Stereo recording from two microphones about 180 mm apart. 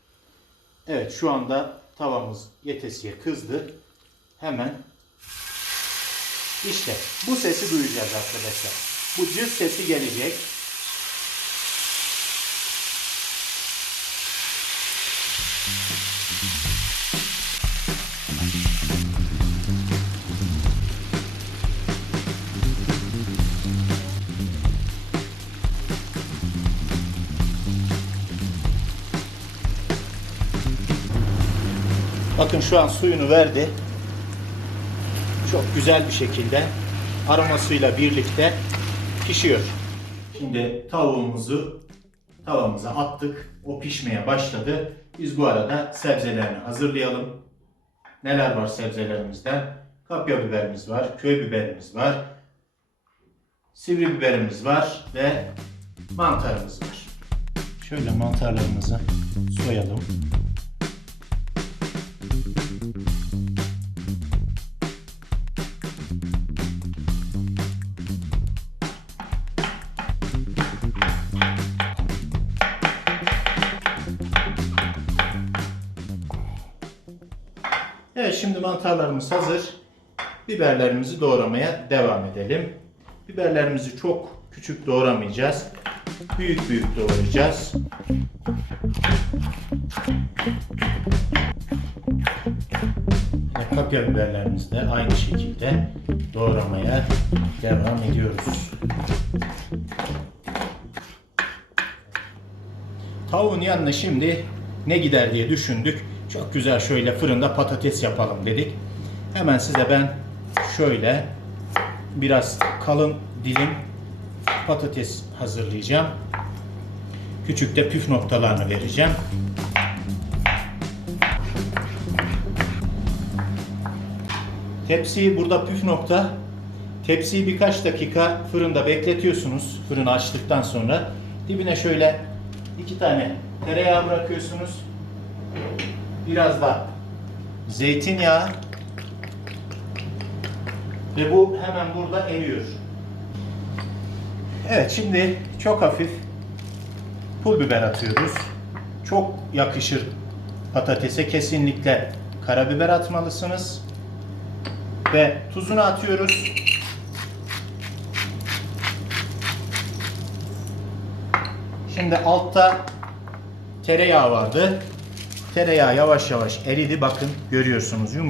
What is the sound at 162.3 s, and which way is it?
Speech, 20° left (ahead or behind).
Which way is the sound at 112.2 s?
30° left (ahead or behind).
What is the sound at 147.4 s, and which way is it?
A man's voice, 15° left (ahead or behind).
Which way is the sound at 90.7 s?
Centre (ahead or behind).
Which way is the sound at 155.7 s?
20° left (ahead or behind).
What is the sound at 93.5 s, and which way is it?
Speech, 30° left (ahead or behind).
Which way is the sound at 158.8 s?
5° left (ahead or behind).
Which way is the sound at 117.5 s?
40° left (ahead or behind).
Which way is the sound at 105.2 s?
30° left (ahead or behind).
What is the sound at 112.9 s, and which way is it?
Speech, 30° left (ahead or behind).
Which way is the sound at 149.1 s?
20° left (ahead or behind).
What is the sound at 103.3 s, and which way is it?
A man's voice, 30° left (ahead or behind).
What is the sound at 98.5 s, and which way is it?
Speech, 10° left (ahead or behind).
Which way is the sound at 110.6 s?
30° left (ahead or behind).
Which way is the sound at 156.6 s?
Centre (ahead or behind).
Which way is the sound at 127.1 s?
35° left (ahead or behind).